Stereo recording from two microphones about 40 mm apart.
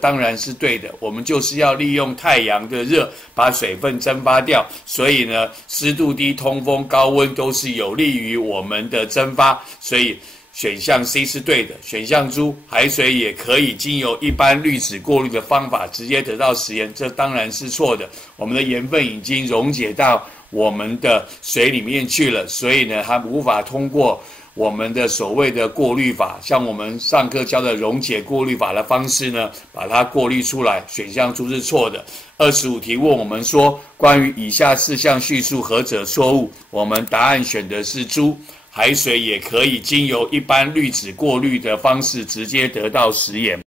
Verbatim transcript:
当然是对的。我们就是要利用太阳的热把水分蒸发掉，所以呢，湿度低、通风、高温都是有利于我们的蒸发，所以选项 C 是对的。选项 D， 海水也可以经由一般滤纸过滤的方法直接得到食盐，这当然是错的。我们的盐分已经溶解到我们的水里面去了，所以呢，它无法通过我们的所谓的过滤法，像我们上课教的溶解过滤法的方式呢，把它过滤出来。选项 D 是错的。二十五题问我们说，关于以下四项叙述何者错误？我们答案选的是 D。海水也可以经由一般滤纸过滤的方式直接得到食盐。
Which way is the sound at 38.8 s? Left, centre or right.
Centre.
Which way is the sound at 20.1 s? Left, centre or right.
Left.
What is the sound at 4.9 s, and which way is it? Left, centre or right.
Speech, centre.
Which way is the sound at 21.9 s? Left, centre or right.
Centre.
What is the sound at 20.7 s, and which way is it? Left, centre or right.
Speech, centre.